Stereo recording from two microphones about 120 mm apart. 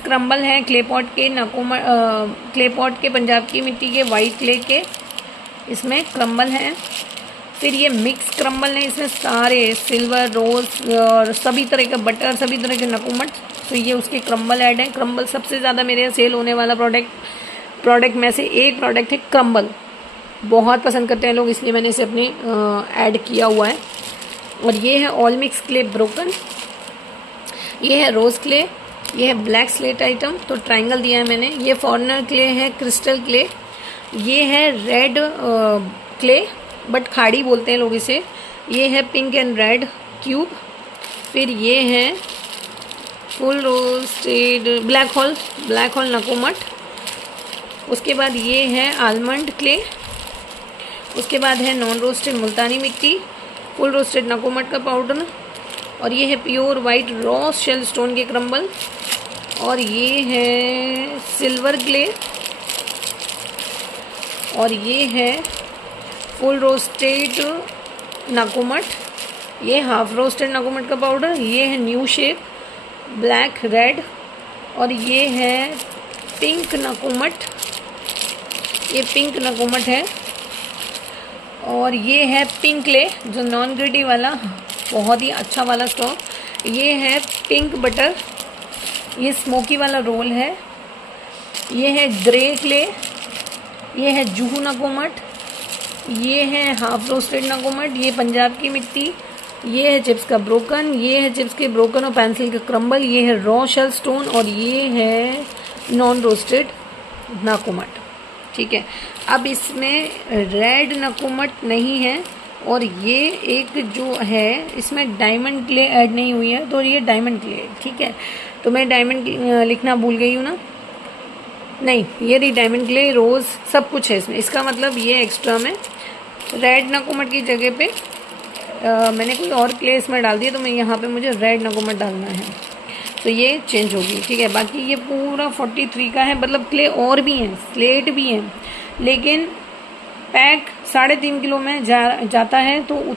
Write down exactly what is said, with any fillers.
Crumble है clay pot के, नकोमा clay pot के, पंजाब की मिट्टी के, वाइट क्ले के, इसमें क्रम्बल हैं। फिर ये मिक्स क्रम्बल है, इसमें सारे सिल्वर, रोज और सभी तरह का बटर, सभी तरह के नकोमट, तो ये उसके क्रम्बल ऐड हैं। क्रम्बल सबसे ज़्यादा मेरे यहाँ सेल होने वाला प्रोडक्ट प्रोडक्ट में से एक प्रोडक्ट है क्रम्बल। बहुत पसंद करते हैं लोग, इसलिए मैंने इसे अपने ऐड किया हुआ है। और ये है ऑल मिक्स क्ले ब्रोकन, ये है रोज क्ले, ये है ब्लैक स्लेट आइटम, तो ट्रायंगल दिया है मैंने। ये फॉरनर क्ले है, क्रिस्टल क्ले, ये है रेड क्ले बट खाड़ी बोलते हैं लोग इसे, ये है पिंक एंड रेड क्यूब। फिर ये है full roasted black hole black hole नकोमट। उसके बाद ये है आलमंड क्ले, उसके बाद है नॉन रोस्टेड मुल्तानी मिट्टी, फुल रोस्टेड नकोमट का पाउडर, और ये है pure white raw shell stone के क्रम्बल, और ये है सिल्वर क्ले, और ये है फुल रोस्टेड नकोमट, ये हाफ रोस्टेड नकोमट का पाउडर, ये है न्यू शेप ब्लैक रेड, और ये है पिंक नकोमट, ये पिंक नकोमट है, और ये है पिंक क्ले जो नॉन ग्रिडी वाला, बहुत ही अच्छा वाला स्टोन। ये है पिंक बटर, ये स्मोकी वाला रोल है। ये है ग्रे क्ले, ये है जूहू नकोमट, ये है हाफ रोस्टेड नकोमट, ये पंजाब की मिट्टी, ये है चिप्स का ब्रोकन, ये है चिप्स के ब्रोकन और पेंसिल का क्रम्बल, ये है रॉ शेल स्टोन, और ये है नॉन रोस्टेड नकोमट। ठीक है, अब इसमें रेड नकोमट नहीं है, और ये एक जो है इसमें डायमंड क्ले ऐड नहीं हुई है, तो ये डायमंड क्ले है। ठीक है, तो मैं डायमंड लिखना भूल गई हूँ ना, नहीं ये रही डायमंड क्ले, रोज सब कुछ है इसमें, इसका मतलब ये एक्स्ट्रा में रेड नकोमट की जगह पे आ, मैंने कोई और क्ले इसमें डाल दिया, तो मैं यहाँ पे मुझे रेड नकोमट डालना है, तो ये चेंज होगी। ठीक है, बाकी ये पूरा तैंतालीस का है, मतलब क्ले और भी हैं, स्लेट भी हैं, लेकिन पैक साढ़े तीन किलो में जा जाता है, तो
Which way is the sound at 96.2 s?
20° left (ahead or behind).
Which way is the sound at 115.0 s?
35° left (ahead or behind).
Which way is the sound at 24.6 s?
30° left (ahead or behind).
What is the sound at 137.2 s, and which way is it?
Speech, 15° left (ahead or behind).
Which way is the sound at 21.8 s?
50° left (ahead or behind).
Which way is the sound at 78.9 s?
5° left (ahead or behind).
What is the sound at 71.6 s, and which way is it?
Speech, 10° left (ahead or behind).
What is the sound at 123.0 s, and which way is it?
Speech, 15° left (ahead or behind).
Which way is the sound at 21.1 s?
30° left (ahead or behind).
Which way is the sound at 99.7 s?
30° left (ahead or behind).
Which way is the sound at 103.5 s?
40° left (ahead or behind).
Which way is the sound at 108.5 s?
5° left (ahead or behind).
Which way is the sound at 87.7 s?
5° right (ahead or behind).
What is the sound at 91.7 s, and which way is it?
Speech, 20° left (ahead or behind).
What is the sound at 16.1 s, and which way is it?
A woman's voice, 25° left (ahead or behind).